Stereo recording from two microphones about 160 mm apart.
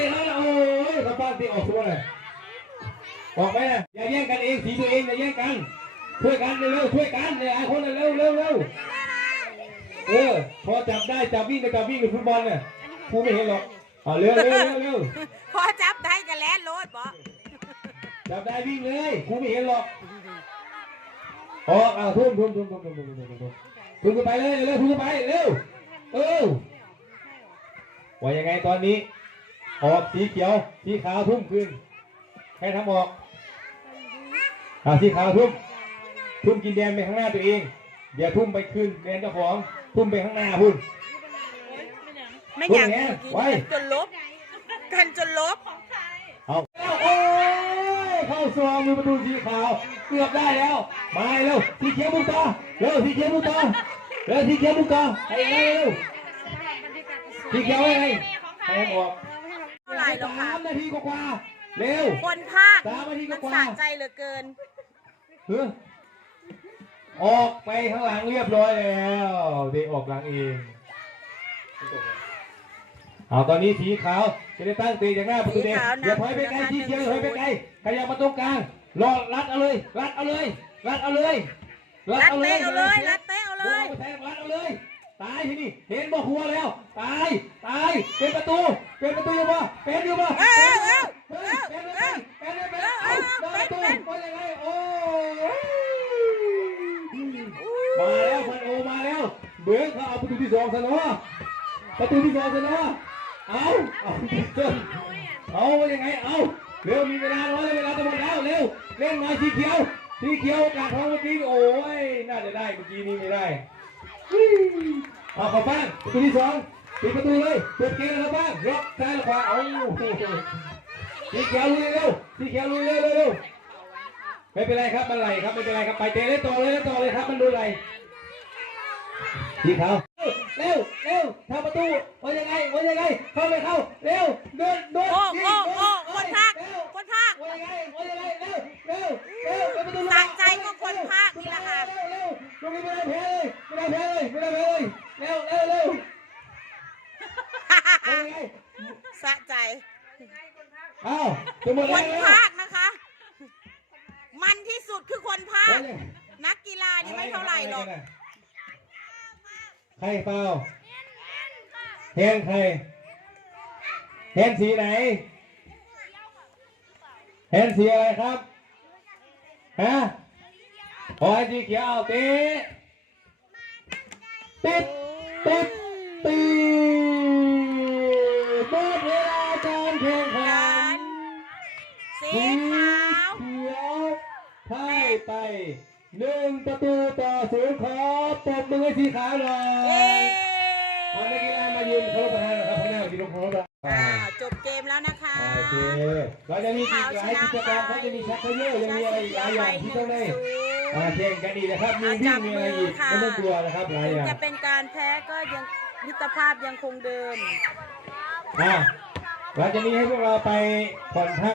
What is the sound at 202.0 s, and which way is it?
Speech, 20° right (ahead or behind).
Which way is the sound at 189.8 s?
25° right (ahead or behind).